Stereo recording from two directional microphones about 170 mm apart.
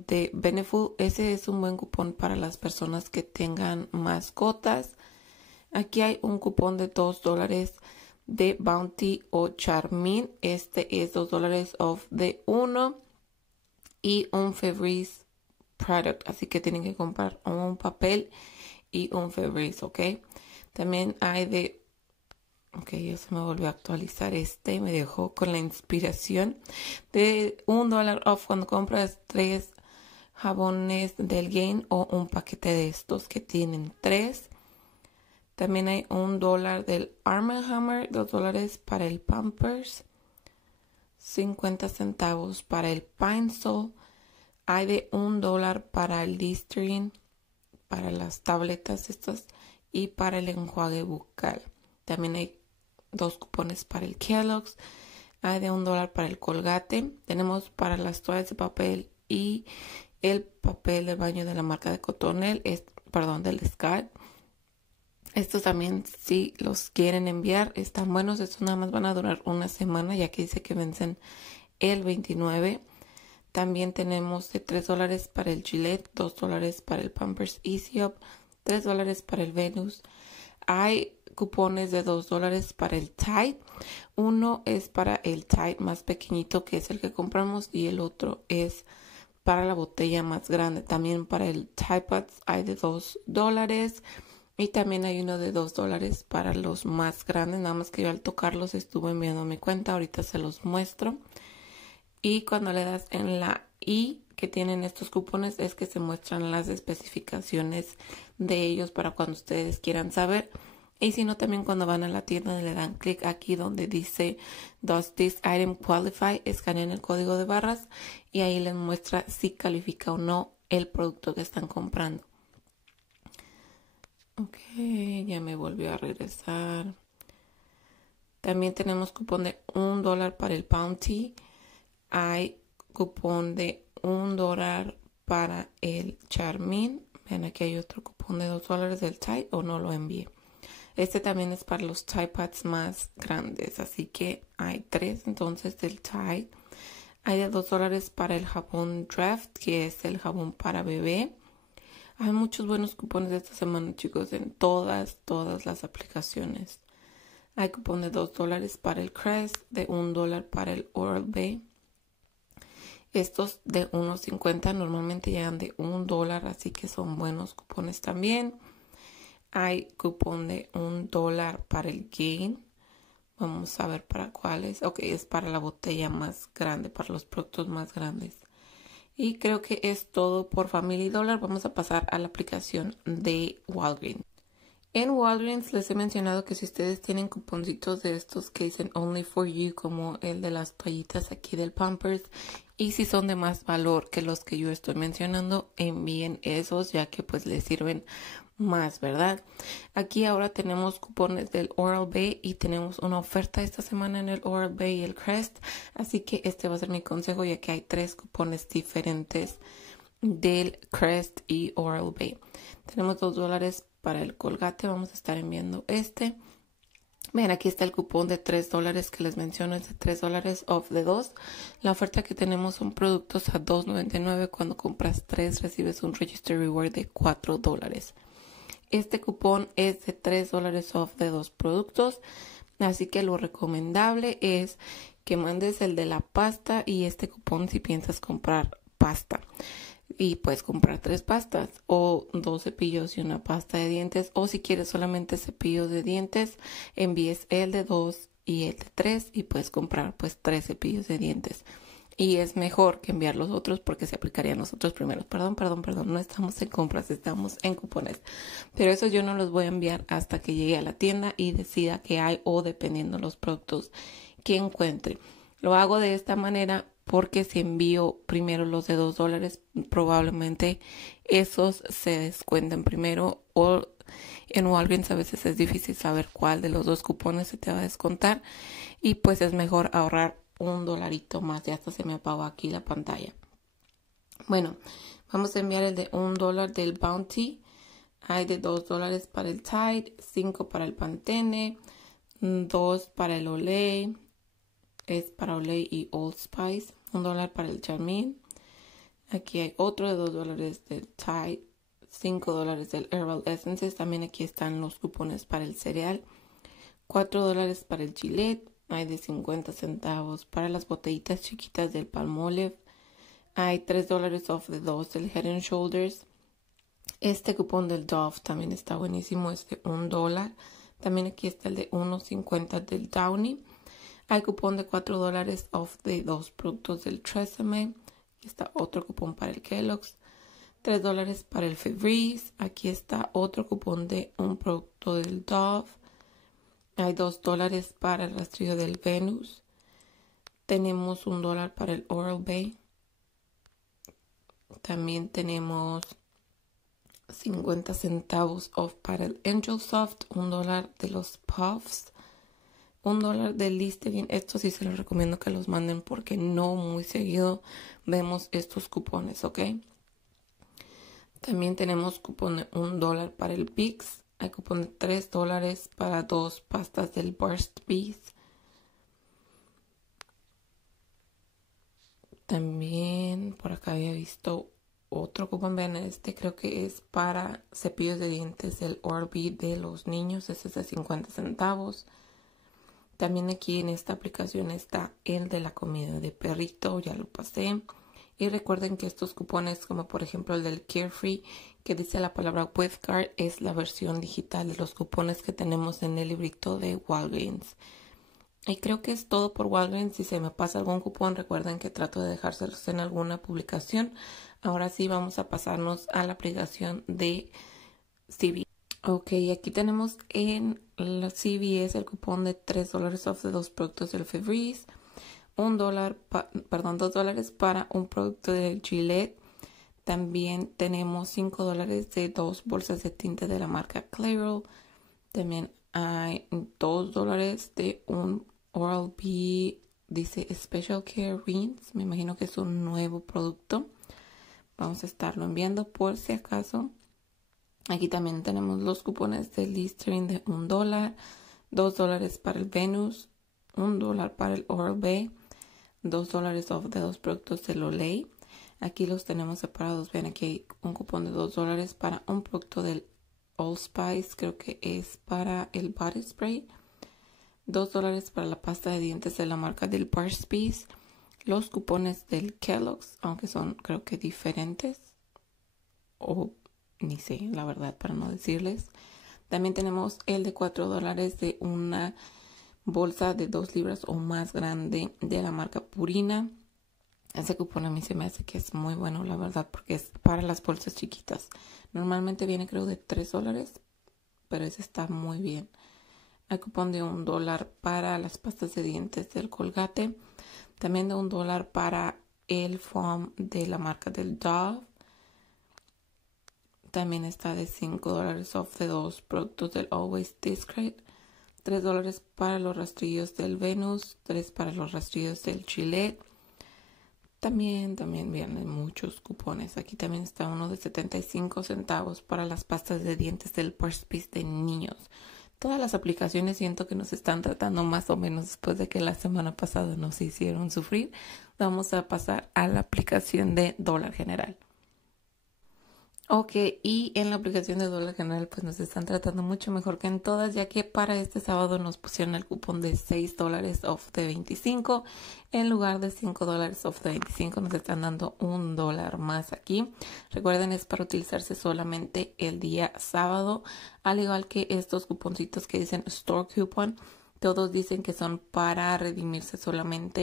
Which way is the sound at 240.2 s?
50° left (ahead or behind).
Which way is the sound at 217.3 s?
45° left (ahead or behind).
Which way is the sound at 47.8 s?
40° left (ahead or behind).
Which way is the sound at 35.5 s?
40° left (ahead or behind).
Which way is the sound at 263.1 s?
35° left (ahead or behind).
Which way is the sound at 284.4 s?
25° left (ahead or behind).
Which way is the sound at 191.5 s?
30° left (ahead or behind).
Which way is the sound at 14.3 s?
25° left (ahead or behind).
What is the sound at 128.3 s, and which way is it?
Speech, 40° left (ahead or behind).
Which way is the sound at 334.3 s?
25° left (ahead or behind).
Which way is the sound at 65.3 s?
45° left (ahead or behind).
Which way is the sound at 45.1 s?
25° left (ahead or behind).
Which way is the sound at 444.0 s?
35° left (ahead or behind).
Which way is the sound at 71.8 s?
45° left (ahead or behind).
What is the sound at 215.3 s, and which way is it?
Speech, 45° left (ahead or behind).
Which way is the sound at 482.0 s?
20° left (ahead or behind).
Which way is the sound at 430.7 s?
30° left (ahead or behind).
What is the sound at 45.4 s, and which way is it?
Speech, 40° left (ahead or behind).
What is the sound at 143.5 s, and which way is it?
Speech, 45° left (ahead or behind).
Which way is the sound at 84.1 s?
25° left (ahead or behind).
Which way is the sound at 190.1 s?
30° left (ahead or behind).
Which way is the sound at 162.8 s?
40° left (ahead or behind).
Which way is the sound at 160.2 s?
40° left (ahead or behind).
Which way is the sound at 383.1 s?
30° left (ahead or behind).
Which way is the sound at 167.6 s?
35° left (ahead or behind).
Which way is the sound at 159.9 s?
25° left (ahead or behind).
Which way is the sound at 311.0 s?
40° left (ahead or behind).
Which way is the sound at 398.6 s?
45° left (ahead or behind).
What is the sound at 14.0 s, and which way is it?
Speech, 35° left (ahead or behind).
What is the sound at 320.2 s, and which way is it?
Speech, 35° left (ahead or behind).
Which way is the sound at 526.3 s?
35° left (ahead or behind).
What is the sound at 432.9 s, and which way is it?
Speech, 30° left (ahead or behind).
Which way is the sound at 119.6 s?
40° left (ahead or behind).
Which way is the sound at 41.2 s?
40° left (ahead or behind).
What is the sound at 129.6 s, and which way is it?
Speech, 25° left (ahead or behind).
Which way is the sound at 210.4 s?
50° left (ahead or behind).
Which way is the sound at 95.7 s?
35° left (ahead or behind).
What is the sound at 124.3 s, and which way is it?
Speech, 40° left (ahead or behind).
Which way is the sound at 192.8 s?
55° left (ahead or behind).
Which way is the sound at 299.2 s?
40° left (ahead or behind).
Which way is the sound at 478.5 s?
35° left (ahead or behind).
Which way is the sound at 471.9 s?
30° left (ahead or behind).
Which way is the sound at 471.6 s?
20° left (ahead or behind).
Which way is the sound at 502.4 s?
35° left (ahead or behind).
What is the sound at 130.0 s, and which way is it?
Speech, 40° left (ahead or behind).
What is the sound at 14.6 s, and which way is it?
Speech, 35° left (ahead or behind).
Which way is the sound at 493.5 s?
35° left (ahead or behind).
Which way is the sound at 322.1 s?
35° left (ahead or behind).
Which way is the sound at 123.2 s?
30° left (ahead or behind).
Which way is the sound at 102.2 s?
35° left (ahead or behind).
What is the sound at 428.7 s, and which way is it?
Speech, 30° left (ahead or behind).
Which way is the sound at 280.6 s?
30° left (ahead or behind).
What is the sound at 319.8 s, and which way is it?
Speech, 20° left (ahead or behind).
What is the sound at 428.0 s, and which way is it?
Speech, 20° left (ahead or behind).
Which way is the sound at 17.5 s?
15° left (ahead or behind).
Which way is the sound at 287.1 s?
35° left (ahead or behind).